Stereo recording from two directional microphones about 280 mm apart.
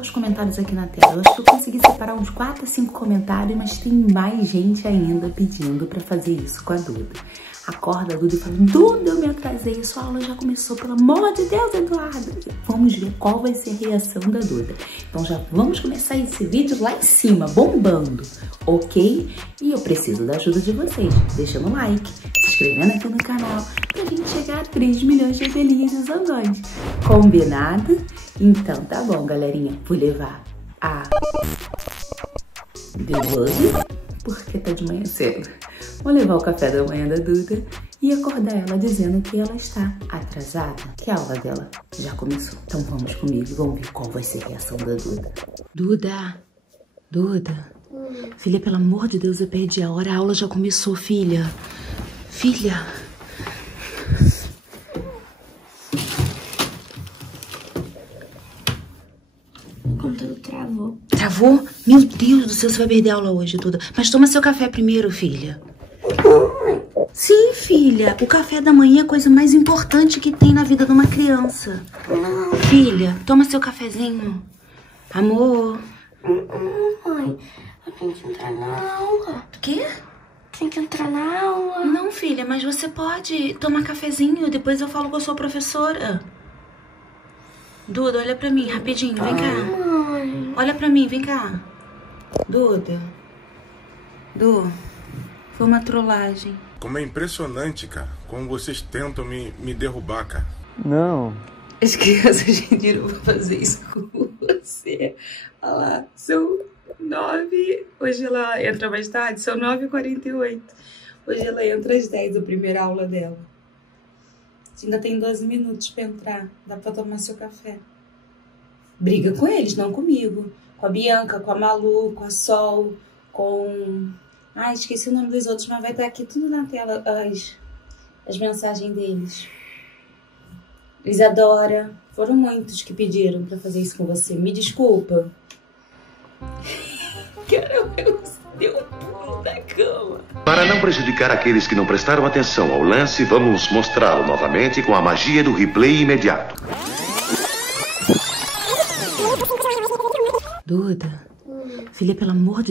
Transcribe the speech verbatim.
os comentários aqui na tela. Eu acho que eu consegui separar uns quatro, cinco comentários, mas tem mais gente ainda pedindo pra fazer isso com a Duda. Acorda a Duda e fala, Duda, eu me atrasei, sua aula já começou, pelo amor de Deus, Eduardo. Vamos ver qual vai ser a reação da Duda. Então já vamos começar esse vídeo lá em cima, bombando, ok? E eu preciso da ajuda de vocês, deixando um like, se inscrevendo aqui no canal, pra gente chegar a três milhões de felizes visualizações. Combinado? Então tá bom, galerinha. Vou levar a Debug, porque tá de manhã cedo. Vou levar o café da manhã da Duda e acordar ela dizendo que ela está atrasada, que a aula dela já começou. Então vamos comigo e vamos ver qual vai ser a reação da Duda. Duda, Duda, hum. filha, pelo amor de Deus, eu perdi a hora, a aula já começou, filha. Filha. O computador travou. Travou? Meu Deus do céu, você vai perder a aula hoje, Duda. Mas toma seu café primeiro, filha. Sim, filha. O café da manhã é a coisa mais importante que tem na vida de uma criança. Não. Filha, toma seu cafezinho. Amor. Mãe, eu tenho que entrar na aula. O quê? Tem que entrar na aula. Não, filha, mas você pode tomar cafezinho. Depois eu falo com a sua professora. Duda, olha pra mim, rapidinho, vem cá. Mãe. Olha pra mim, vem cá. Duda. Du, foi uma trollagem. Como é impressionante, cara. Como vocês tentam me, me derrubar, cara. Não. As crianças pediram pra fazer isso com você. Olha lá, são nove. Hoje ela entra mais tarde, são nove e quarenta e oito. Hoje ela entra às dez, a primeira aula dela. Ainda tem doze minutos pra entrar. Dá pra tomar seu café. Briga com eles, não comigo. Com a Bianca, com a Malu, com a Sol, com... Ai, esqueci o nome dos outros, mas vai estar aqui tudo na tela, as, as mensagens deles. Isadora. Foram muitos que pediram pra fazer isso com você. Me desculpa. Caramba, deu um pulo da cama. Para não prejudicar aqueles que não prestaram atenção ao lance, vamos mostrá-lo novamente com a magia do replay imediato. Duda, hum. filha, pelo amor de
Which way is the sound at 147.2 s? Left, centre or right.
Centre.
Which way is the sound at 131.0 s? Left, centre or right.
Left.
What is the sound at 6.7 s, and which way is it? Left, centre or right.
A woman's voice, centre.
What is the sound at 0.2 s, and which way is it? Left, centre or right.
Speech, centre.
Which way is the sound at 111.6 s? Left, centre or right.
Left.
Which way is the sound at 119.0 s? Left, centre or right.
Left.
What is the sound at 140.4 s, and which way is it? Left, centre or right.
Speech, centre.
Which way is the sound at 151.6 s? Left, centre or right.
Centre.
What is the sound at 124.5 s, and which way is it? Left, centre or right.
Speech, left.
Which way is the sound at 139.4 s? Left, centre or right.
Left.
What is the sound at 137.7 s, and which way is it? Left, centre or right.
Chuckle, left.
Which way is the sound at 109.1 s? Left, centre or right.
Centre.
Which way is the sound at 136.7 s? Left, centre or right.
Left.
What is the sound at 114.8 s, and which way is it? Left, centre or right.
Speech, left.